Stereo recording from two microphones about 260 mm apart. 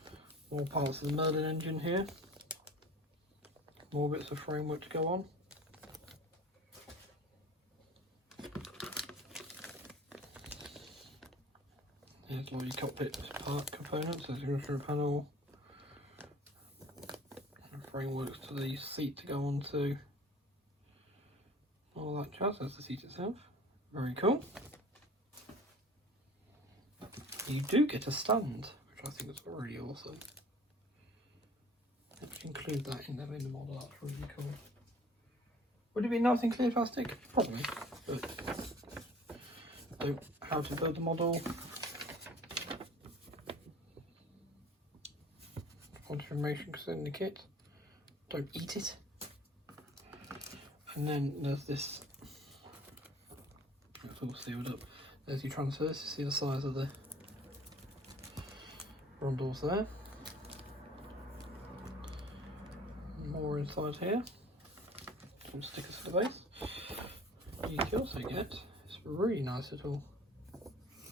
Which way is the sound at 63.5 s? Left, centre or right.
Centre.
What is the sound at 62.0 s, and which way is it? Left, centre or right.
Music, centre.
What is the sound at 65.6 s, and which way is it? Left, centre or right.
Speech, right.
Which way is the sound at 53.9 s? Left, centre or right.
Right.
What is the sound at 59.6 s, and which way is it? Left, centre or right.
Speech, centre.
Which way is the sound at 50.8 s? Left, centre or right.
Right.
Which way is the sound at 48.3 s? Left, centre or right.
Centre.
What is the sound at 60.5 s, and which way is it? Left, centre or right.
Biting, right.